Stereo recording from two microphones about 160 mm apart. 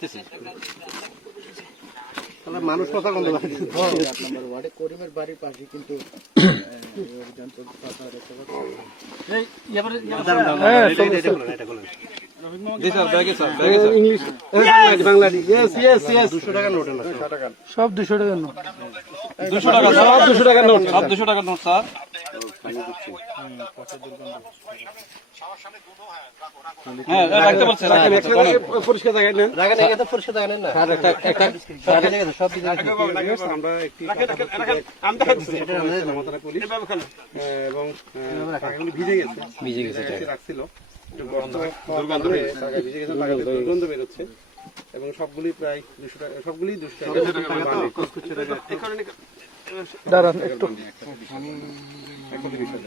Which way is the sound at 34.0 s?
20° left (ahead or behind).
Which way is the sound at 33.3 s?
55° left (ahead or behind).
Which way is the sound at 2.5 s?
20° left (ahead or behind).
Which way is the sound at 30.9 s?
45° left (ahead or behind).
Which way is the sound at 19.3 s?
35° left (ahead or behind).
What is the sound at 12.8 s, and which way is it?
Speech, 45° left (ahead or behind).